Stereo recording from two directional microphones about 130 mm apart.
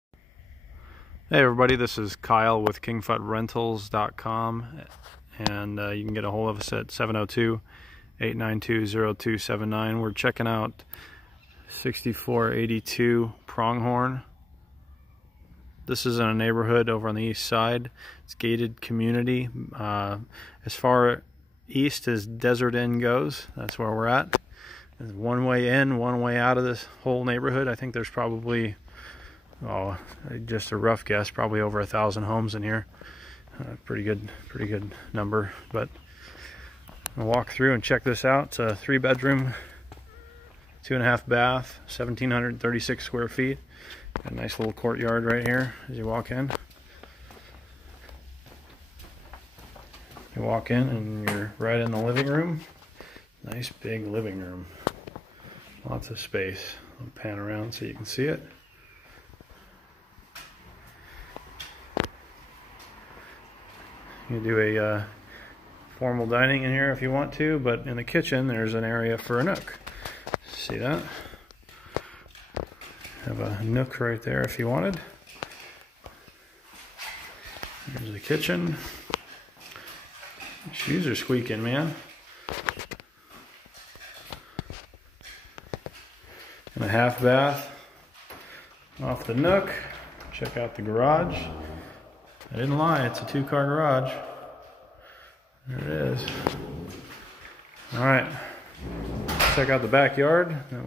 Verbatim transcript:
Hey everybody, this is Kyle with king fut rentals dot com, and uh, you can get a hold of us at seven oh two, eight nine two, oh two seven nine. We're checking out sixty-four eighty-two pronghorn. This is in a neighborhood over on the east side. It's gated community. Uh, as far east as Desert Inn goes, that's where we're at. There's one way in, one way out of this whole neighborhood. I think there's probably Oh, just a rough guess, probably over a thousand homes in here. Uh, pretty good, pretty good number. But I'll walk through and check this out. It's a three-bedroom, two and a half bath, one thousand seven hundred thirty-six square feet. Got a nice little courtyard right here as you walk in. You walk in and you're right in the living room. Nice big living room. Lots of space. I'll pan around so you can see it. You do a uh, formal dining in here if you want to, but in the kitchen there's an area for a nook. See that? Have a nook right there if you wanted. There's the kitchen. Shoes are squeaking, man. And a half bath off the nook. Check out the garage. I didn't lie, it's a two-car garage. There it is. All right, check out the backyard.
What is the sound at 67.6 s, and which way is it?
Speech, 35° left (ahead or behind).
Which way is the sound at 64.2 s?
10° left (ahead or behind).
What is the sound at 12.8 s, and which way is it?
Speech, 5° left (ahead or behind).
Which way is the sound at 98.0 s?
10° left (ahead or behind).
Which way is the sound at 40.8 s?
5° left (ahead or behind).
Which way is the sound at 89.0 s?
10° left (ahead or behind).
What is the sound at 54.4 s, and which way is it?
Speech, 30° right (ahead or behind).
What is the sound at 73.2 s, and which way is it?
Speech, 15° left (ahead or behind).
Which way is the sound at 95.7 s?
10° left (ahead or behind).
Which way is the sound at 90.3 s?
30° left (ahead or behind).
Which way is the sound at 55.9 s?
20° right (ahead or behind).